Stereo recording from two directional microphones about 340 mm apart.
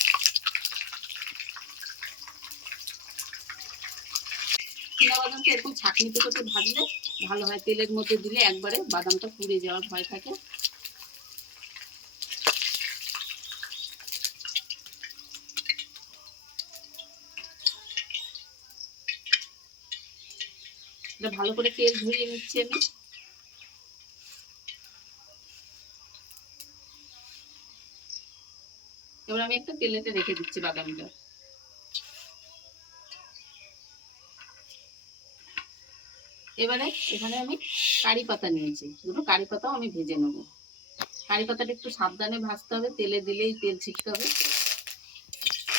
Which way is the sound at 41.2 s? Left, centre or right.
Centre.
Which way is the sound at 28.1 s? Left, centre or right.
Right.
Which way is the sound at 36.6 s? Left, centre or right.
Centre.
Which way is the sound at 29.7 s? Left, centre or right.
Centre.